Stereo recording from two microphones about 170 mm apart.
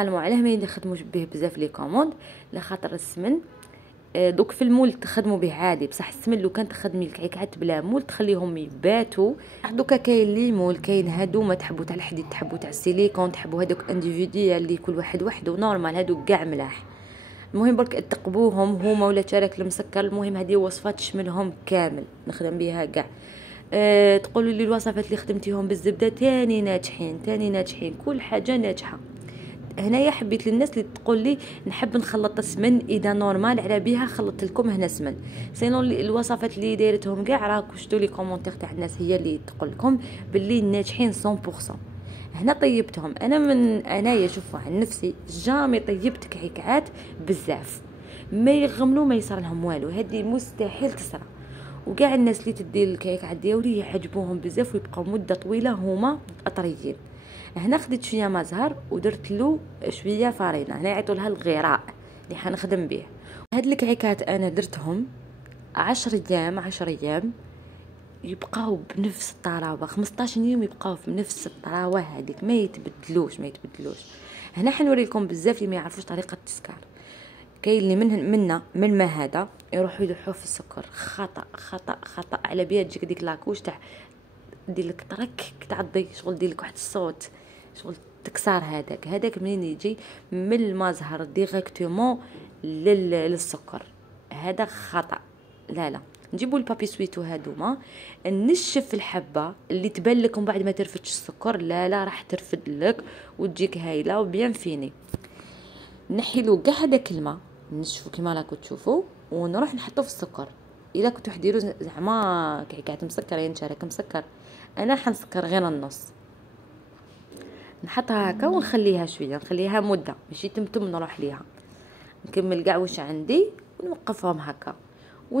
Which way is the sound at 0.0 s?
15° right (ahead or behind).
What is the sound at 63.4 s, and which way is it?
A woman's voice, 30° right (ahead or behind).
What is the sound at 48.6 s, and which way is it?
A woman's voice, 15° right (ahead or behind).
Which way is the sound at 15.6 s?
10° right (ahead or behind).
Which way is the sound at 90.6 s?
15° right (ahead or behind).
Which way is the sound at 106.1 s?
25° right (ahead or behind).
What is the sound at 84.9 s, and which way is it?
A woman's voice, 15° right (ahead or behind).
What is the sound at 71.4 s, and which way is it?
A woman's voice, 25° right (ahead or behind).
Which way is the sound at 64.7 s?
15° right (ahead or behind).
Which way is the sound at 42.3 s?
20° right (ahead or behind).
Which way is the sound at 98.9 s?
15° right (ahead or behind).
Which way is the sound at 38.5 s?
25° right (ahead or behind).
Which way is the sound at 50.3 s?
25° right (ahead or behind).